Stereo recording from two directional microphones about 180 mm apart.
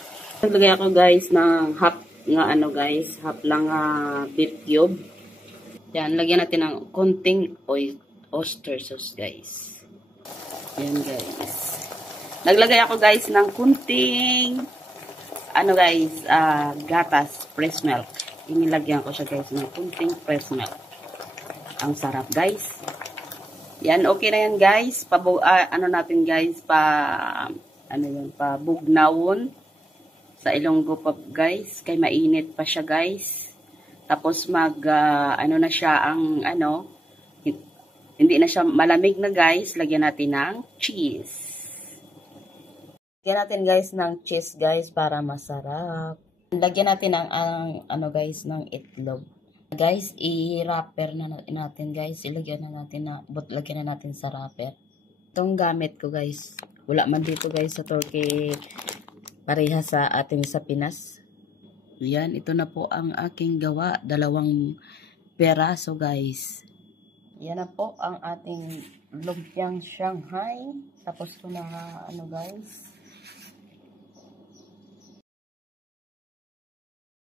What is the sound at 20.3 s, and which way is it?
Speech, 5° left (ahead or behind).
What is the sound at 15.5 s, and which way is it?
A woman's voice, centre (ahead or behind).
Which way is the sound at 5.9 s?
5° left (ahead or behind).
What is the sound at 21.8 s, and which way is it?
Speech, centre (ahead or behind).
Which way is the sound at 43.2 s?
15° left (ahead or behind).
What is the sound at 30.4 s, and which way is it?
Speech, 5° left (ahead or behind).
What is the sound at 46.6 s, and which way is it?
A woman's voice, 25° left (ahead or behind).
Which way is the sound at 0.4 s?
10° left (ahead or behind).